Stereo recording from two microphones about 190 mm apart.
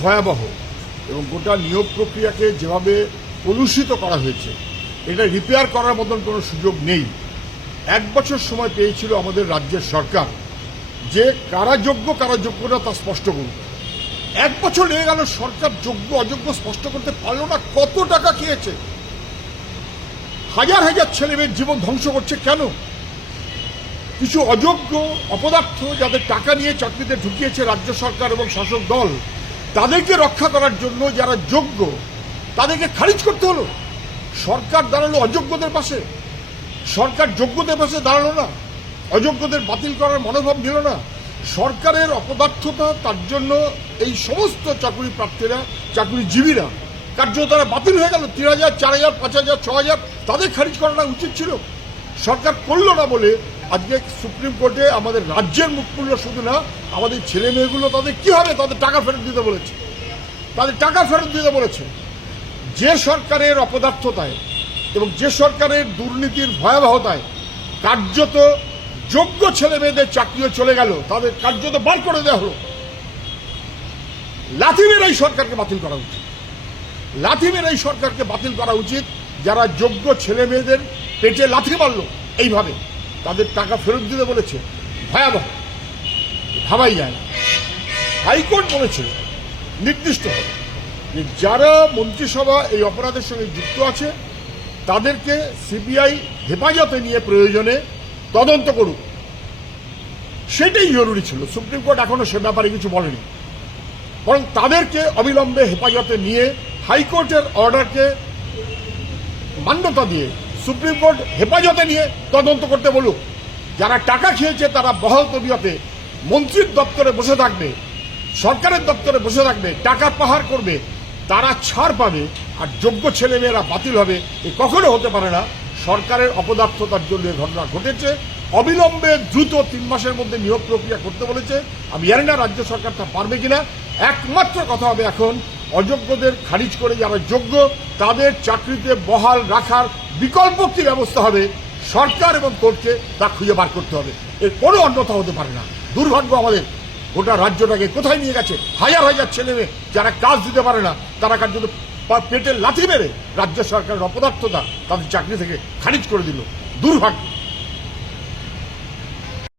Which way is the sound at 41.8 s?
30° right (ahead or behind).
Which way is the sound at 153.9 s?
10° right (ahead or behind).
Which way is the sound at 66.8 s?
5° right (ahead or behind).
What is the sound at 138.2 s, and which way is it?
A man's voice, 30° right (ahead or behind).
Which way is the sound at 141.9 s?
30° right (ahead or behind).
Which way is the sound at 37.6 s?
30° right (ahead or behind).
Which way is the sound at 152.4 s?
25° right (ahead or behind).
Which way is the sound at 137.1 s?
10° right (ahead or behind).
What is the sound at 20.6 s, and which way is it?
A man's voice, 30° right (ahead or behind).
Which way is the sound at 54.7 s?
30° right (ahead or behind).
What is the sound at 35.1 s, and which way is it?
A man's voice, 30° right (ahead or behind).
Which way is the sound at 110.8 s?
10° right (ahead or behind).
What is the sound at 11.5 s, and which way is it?
A man's voice, 30° right (ahead or behind).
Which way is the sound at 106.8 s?
30° right (ahead or behind).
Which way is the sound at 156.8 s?
10° right (ahead or behind).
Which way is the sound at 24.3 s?
30° right (ahead or behind).